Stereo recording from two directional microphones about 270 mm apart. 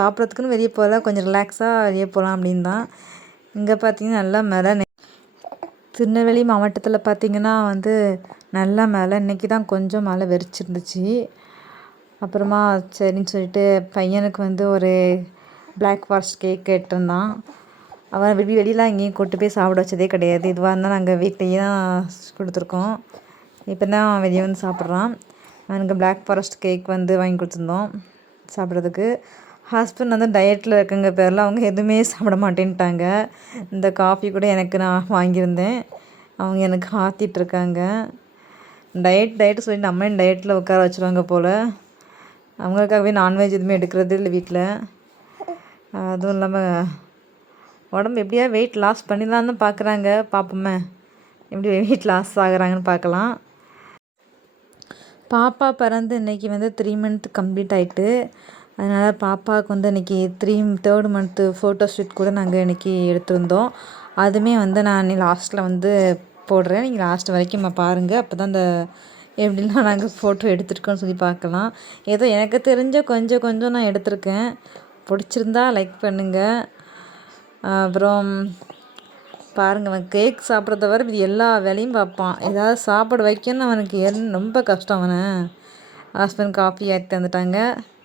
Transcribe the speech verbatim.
சாப்பிட்றதுக்குன்னு வெளியே போகல, கொஞ்சம் ரிலாக்ஸாக வெளியே போகலாம் அப்படின்னு தான். இங்கே பார்த்திங்கன்னா நல்லா மழை. திருநெல்வேலி மாவட்டத்தில் பார்த்திங்கன்னா வந்து நல்லா மழை. இன்றைக்கி தான் கொஞ்சம் மழை வெறிச்சிருந்துச்சு. அப்புறமா சரின்னு சொல்லிட்டு பையனுக்கு வந்து ஒரு பிளாக் ஃபாரஸ்ட் கேக் கேட்டிருந்தான். அவன் வெளி வெளியெலாம் எங்கேயும் கூட்டு போய் சாப்பிட வச்சதே கிடையாது. இதுவாக இருந்தால் நாங்கள் வீட்லேயே தான் கொடுத்துருக்கோம். இப்போ தான் வெளியே வந்து சாப்பிட்றான். அவனுக்கு பிளாக் ஃபாரஸ்ட் கேக் வந்து வாங்கி கொடுத்துருந்தோம் சாப்பிட்றதுக்கு. ஹஸ்பண்ட் வந்து டயட்டில் இருக்குங்க பேரில் அவங்க எதுவுமே சாப்பிட மாட்டேன்ட்டாங்க. இந்த காஃபி கூட எனக்கு நான் வாங்கியிருந்தேன், அவங்க எனக்கு ஆற்றிட்டுருக்காங்க. டயட் டயட்டு சொல்லி நம்மளே டயட்டில் உட்கார வச்சுருவாங்க போல். அவங்களுக்காகவே நான்வெஜ் எதுவுமே எடுக்கிறது இல்லை வீட்டில். அதுவும் இல்லாமல் உடம்பு எப்படியா வெயிட் லாஸ் பண்ணிடலாம் தான் பார்க்குறாங்க. பார்ப்போமே எப்படி வெயிட் லாஸ் ஆகுறாங்கன்னு பார்க்கலாம். பாப்பா பிறந்து இன்றைக்கி வந்து த்ரீ மந்த் கம்ப்ளீட் ஆகிட்டு, அதனால் பாப்பாவுக்கு வந்து இன்றைக்கி three third month photo shoot கூட நாங்கள் இன்றைக்கி எடுத்திருந்தோம். அதுவுமே வந்து நான் லாஸ்ட்டில் வந்து போடுறேன், நீங்கள் லாஸ்ட் வரைக்கும் பாருங்கள். அப்போ தான் அந்த எப்படிலாம் நாங்கள் ஃபோட்டோ எடுத்துருக்கோன்னு சொல்லி பார்க்கலாம். ஏதோ எனக்கு தெரிஞ்ச கொஞ்சம் கொஞ்சம் நான் எடுத்திருக்கேன். பிடிச்சிருந்தா லைக் பண்ணுங்கள். அப்புறம் பாருங்கள், அவன் கேக் சாப்பிட்றத வர இது எல்லா வேலையும் பார்ப்பான். ஏதாவது சாப்பாடு வைக்கணும்னு அவனுக்கு என் ரொம்ப கஷ்டம். அவனை ஹஸ்பண்ட் காஃபி ஆற்றி தந்துட்டாங்க.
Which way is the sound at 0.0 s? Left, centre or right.
Centre.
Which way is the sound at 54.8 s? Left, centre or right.
Centre.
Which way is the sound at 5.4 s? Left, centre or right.
Centre.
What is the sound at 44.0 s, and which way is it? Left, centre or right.
A woman's voice, centre.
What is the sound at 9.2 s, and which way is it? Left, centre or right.
A woman's voice, centre.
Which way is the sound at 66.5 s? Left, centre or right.
Centre.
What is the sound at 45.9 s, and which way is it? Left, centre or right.
A woman's voice, centre.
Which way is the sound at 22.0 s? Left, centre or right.
Centre.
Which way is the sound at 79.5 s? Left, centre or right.
Centre.